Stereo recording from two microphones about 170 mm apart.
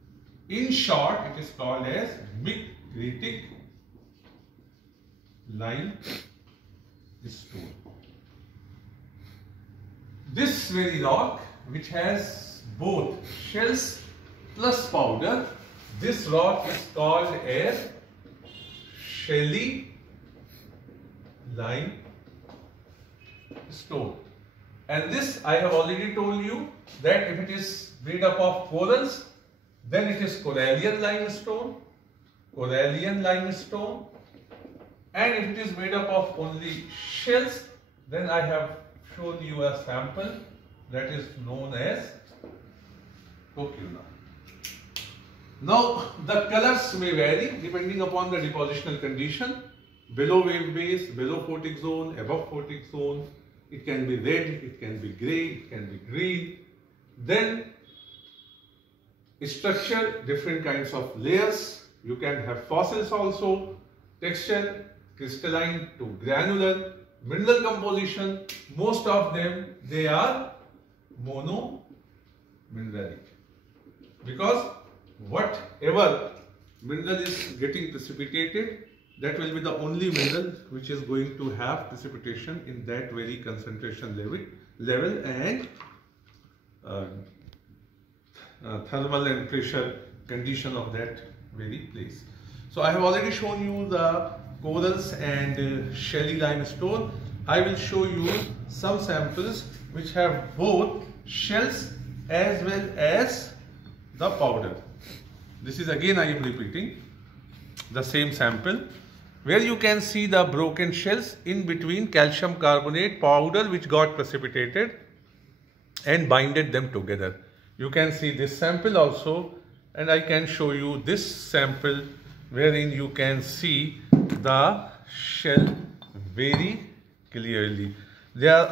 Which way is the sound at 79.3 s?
5° left (ahead or behind).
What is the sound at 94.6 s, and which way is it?
A man's voice, 5° left (ahead or behind).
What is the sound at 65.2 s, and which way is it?
A man's voice, 5° right (ahead or behind).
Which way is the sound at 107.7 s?
5° left (ahead or behind).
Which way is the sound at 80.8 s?
15° left (ahead or behind).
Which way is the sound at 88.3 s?
20° left (ahead or behind).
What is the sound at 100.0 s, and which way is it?
A man's voice, 5° left (ahead or behind).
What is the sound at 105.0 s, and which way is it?
A man's voice, 5° left (ahead or behind).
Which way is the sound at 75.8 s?
5° right (ahead or behind).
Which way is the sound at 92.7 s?
Centre (ahead or behind).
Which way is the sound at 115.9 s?
Centre (ahead or behind).